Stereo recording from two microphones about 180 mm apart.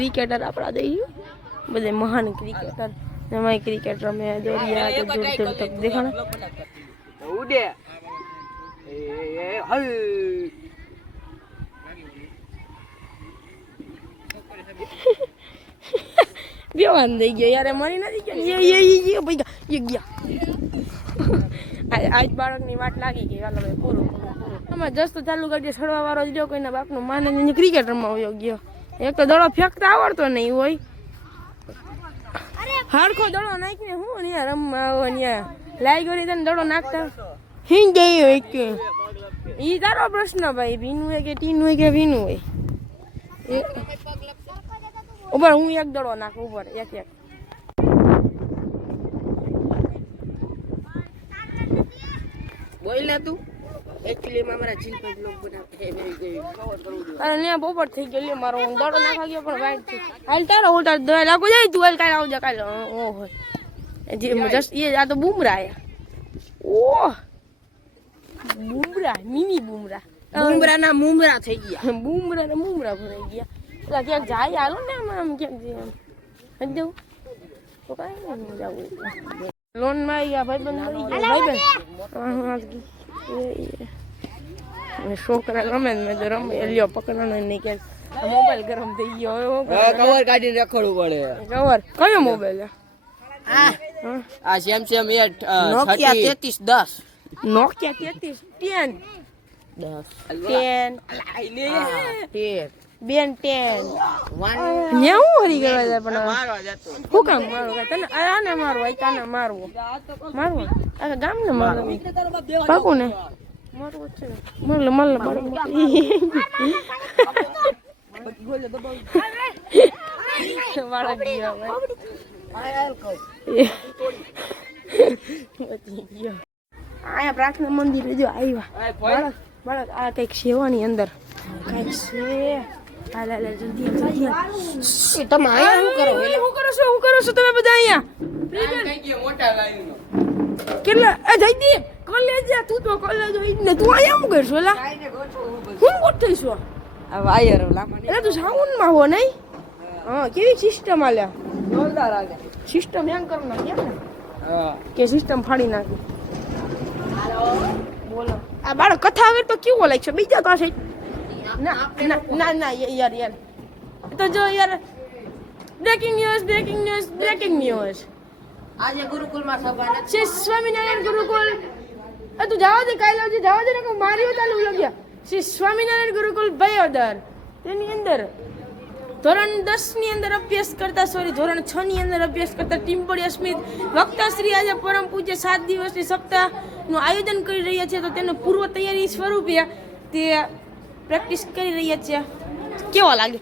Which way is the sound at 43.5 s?
50° right (ahead or behind).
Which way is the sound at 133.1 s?
Centre (ahead or behind).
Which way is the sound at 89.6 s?
45° right (ahead or behind).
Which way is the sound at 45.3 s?
Centre (ahead or behind).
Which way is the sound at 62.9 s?
30° left (ahead or behind).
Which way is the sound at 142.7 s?
Centre (ahead or behind).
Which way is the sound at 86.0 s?
Centre (ahead or behind).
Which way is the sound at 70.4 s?
55° left (ahead or behind).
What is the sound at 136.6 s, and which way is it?
Speech, 15° left (ahead or behind).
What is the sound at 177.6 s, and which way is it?
Speech, 10° left (ahead or behind).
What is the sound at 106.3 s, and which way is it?
Speech, centre (ahead or behind).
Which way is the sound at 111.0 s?
Centre (ahead or behind).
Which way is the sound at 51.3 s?
75° right (ahead or behind).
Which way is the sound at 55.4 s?
65° right (ahead or behind).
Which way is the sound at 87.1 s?
50° left (ahead or behind).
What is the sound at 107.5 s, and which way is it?
Speech, 10° right (ahead or behind).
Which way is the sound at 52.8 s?
55° right (ahead or behind).